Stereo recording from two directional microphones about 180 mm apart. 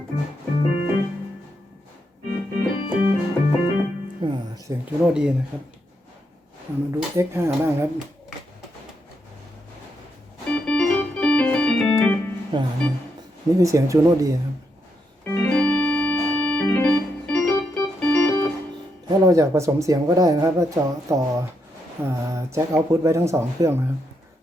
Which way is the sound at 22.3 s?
15° right (ahead or behind).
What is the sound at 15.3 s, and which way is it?
Organ, 5° left (ahead or behind).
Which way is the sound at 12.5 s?
25° right (ahead or behind).